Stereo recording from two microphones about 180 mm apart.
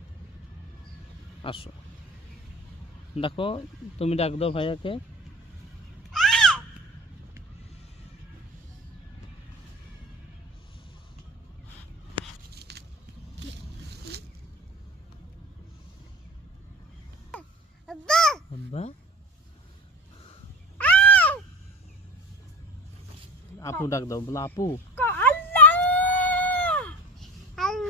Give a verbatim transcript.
আসো, দেখো তুমি ডাক দাও ভাইয়াকে। আব্বা আপু ডাক দাও, বলো আপু।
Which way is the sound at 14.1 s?
65° right (ahead or behind).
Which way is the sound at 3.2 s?
30° left (ahead or behind).